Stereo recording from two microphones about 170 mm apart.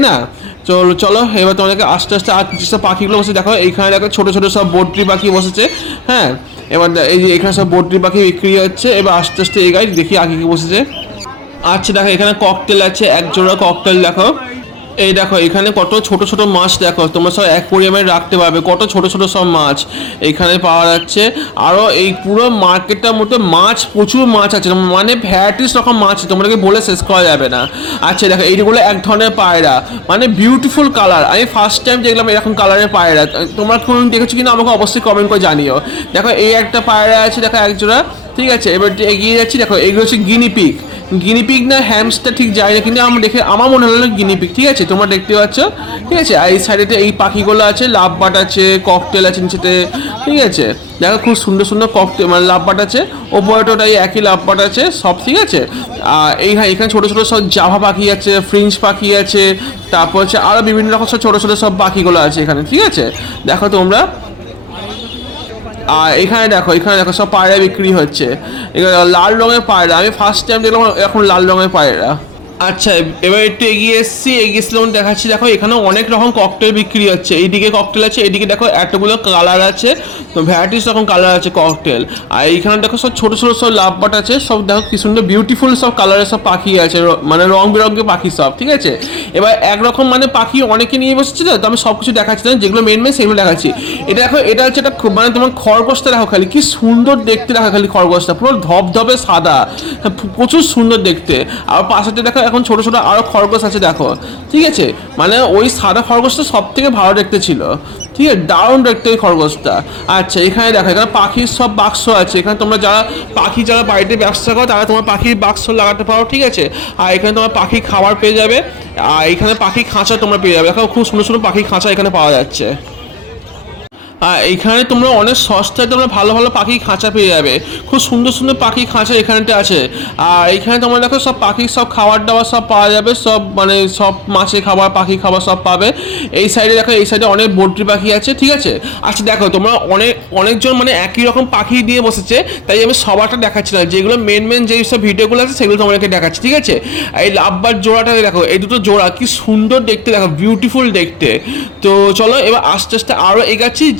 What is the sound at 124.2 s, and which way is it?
Speech, 45° left (ahead or behind).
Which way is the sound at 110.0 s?
35° left (ahead or behind).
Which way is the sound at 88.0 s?
30° left (ahead or behind).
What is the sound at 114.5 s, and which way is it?
Speech, 75° left (ahead or behind).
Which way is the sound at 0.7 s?
40° left (ahead or behind).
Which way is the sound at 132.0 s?
35° left (ahead or behind).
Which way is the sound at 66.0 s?
30° left (ahead or behind).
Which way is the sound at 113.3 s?
50° left (ahead or behind).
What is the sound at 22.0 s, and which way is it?
Speech, 35° left (ahead or behind).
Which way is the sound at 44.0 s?
30° left (ahead or behind).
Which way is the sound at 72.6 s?
50° left (ahead or behind).